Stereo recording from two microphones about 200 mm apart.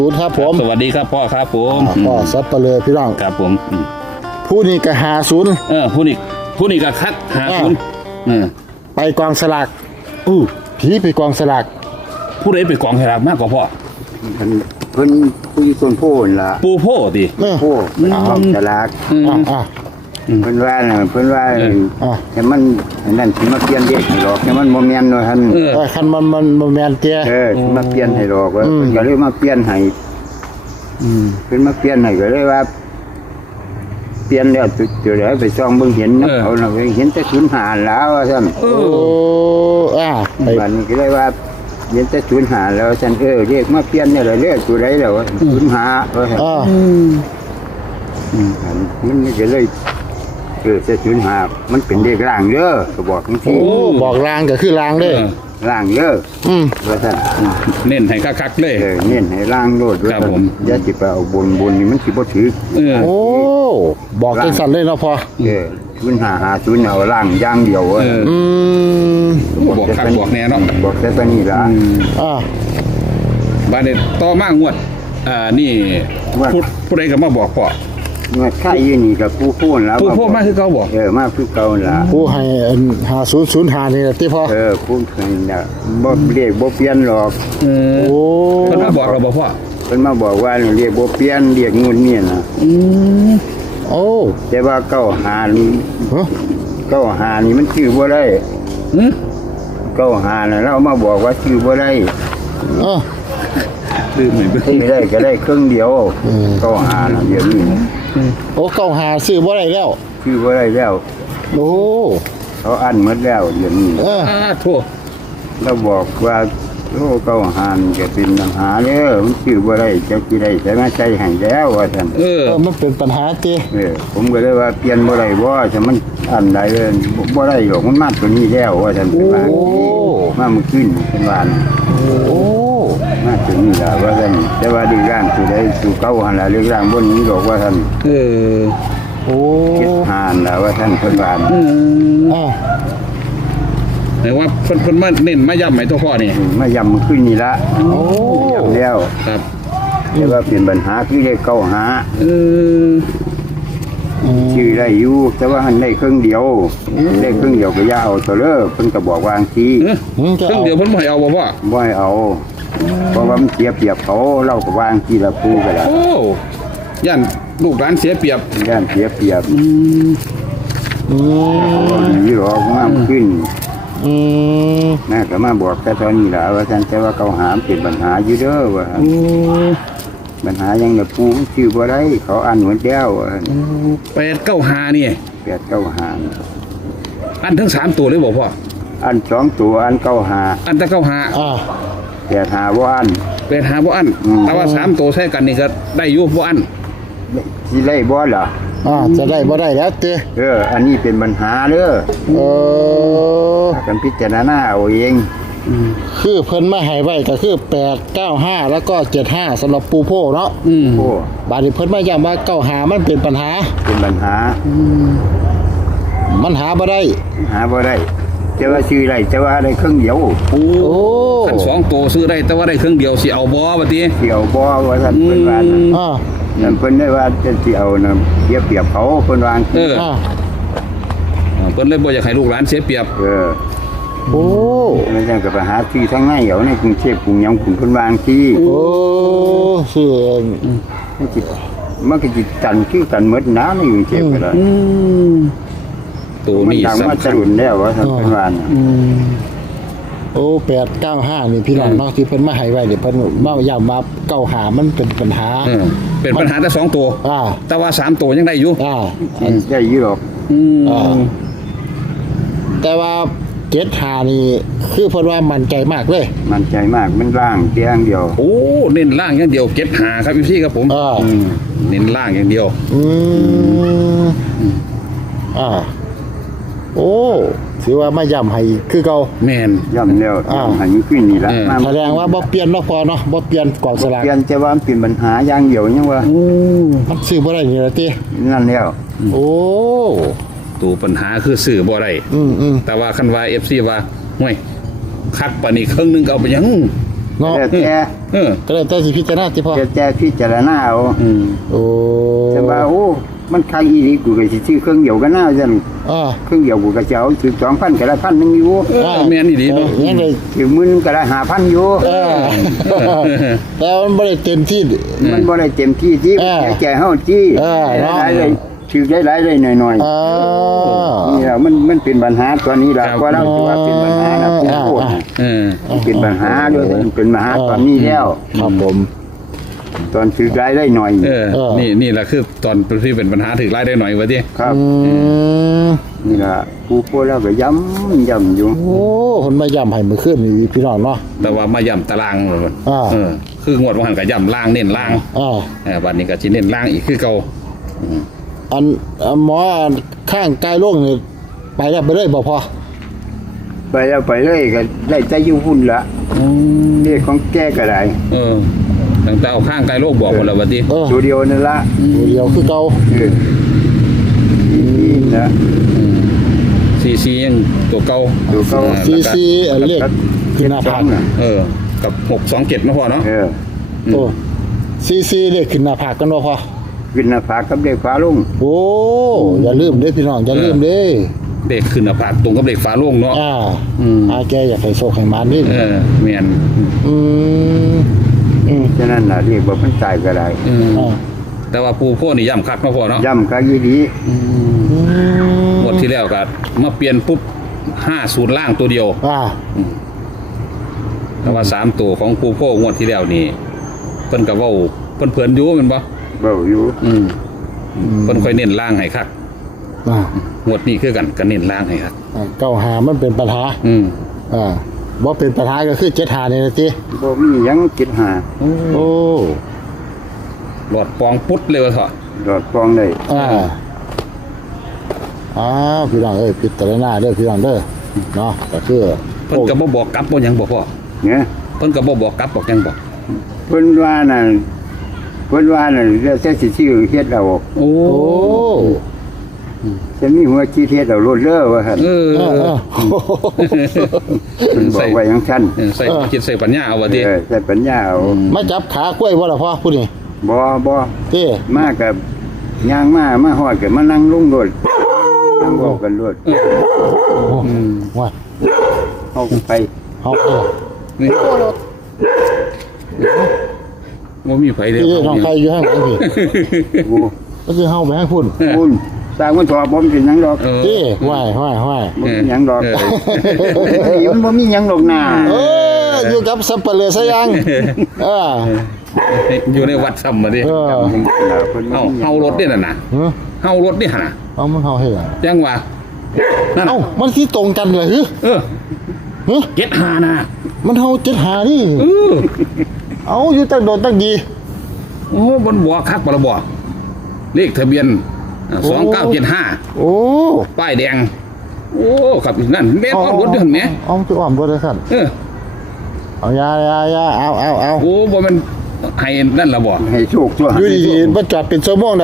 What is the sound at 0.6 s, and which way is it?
Speech, 35° left (ahead or behind).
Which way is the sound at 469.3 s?
10° left (ahead or behind).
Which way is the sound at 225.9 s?
30° right (ahead or behind).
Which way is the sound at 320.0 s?
20° right (ahead or behind).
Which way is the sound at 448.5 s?
25° right (ahead or behind).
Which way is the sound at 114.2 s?
50° left (ahead or behind).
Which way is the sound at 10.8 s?
10° right (ahead or behind).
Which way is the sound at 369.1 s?
25° right (ahead or behind).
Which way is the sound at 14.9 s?
20° left (ahead or behind).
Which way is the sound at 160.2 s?
35° right (ahead or behind).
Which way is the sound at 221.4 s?
50° left (ahead or behind).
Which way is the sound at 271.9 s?
50° left (ahead or behind).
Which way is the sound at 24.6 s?
10° left (ahead or behind).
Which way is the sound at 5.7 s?
35° left (ahead or behind).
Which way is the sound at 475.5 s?
30° right (ahead or behind).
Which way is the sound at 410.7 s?
55° left (ahead or behind).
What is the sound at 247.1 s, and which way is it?
Speech, 10° left (ahead or behind).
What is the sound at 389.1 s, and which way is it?
Speech, 10° left (ahead or behind).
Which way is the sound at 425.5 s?
20° right (ahead or behind).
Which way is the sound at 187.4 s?
50° left (ahead or behind).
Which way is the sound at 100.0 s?
10° left (ahead or behind).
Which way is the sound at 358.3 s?
50° left (ahead or behind).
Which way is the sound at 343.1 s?
55° left (ahead or behind).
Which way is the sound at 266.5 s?
10° left (ahead or behind).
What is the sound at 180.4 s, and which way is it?
Speech, 15° left (ahead or behind).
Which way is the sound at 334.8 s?
20° right (ahead or behind).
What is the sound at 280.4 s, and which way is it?
Speech, 10° right (ahead or behind).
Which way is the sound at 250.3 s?
40° right (ahead or behind).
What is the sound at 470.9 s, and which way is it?
Speech, 25° right (ahead or behind).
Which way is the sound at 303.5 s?
10° left (ahead or behind).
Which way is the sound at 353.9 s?
10° left (ahead or behind).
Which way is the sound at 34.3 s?
10° left (ahead or behind).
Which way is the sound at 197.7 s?
15° left (ahead or behind).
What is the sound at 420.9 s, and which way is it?
Speech, 55° left (ahead or behind).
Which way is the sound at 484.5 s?
30° right (ahead or behind).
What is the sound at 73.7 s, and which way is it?
Speech, 55° left (ahead or behind).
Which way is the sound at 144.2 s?
50° left (ahead or behind).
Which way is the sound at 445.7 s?
50° left (ahead or behind).